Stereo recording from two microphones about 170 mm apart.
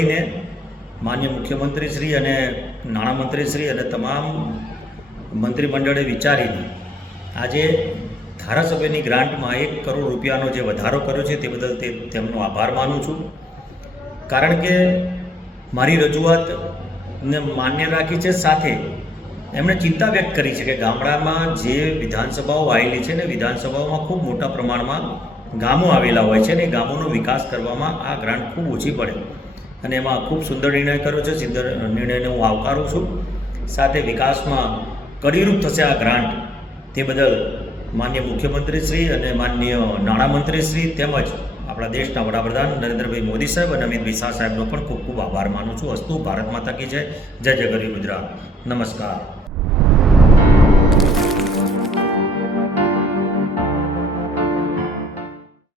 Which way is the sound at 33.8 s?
70° left (ahead or behind).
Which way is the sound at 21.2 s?
10° right (ahead or behind).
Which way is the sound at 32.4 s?
10° right (ahead or behind).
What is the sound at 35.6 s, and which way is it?
A man's voice, 65° left (ahead or behind).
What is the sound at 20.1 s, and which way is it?
A man's voice, 60° left (ahead or behind).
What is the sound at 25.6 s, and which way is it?
A man's voice, 10° right (ahead or behind).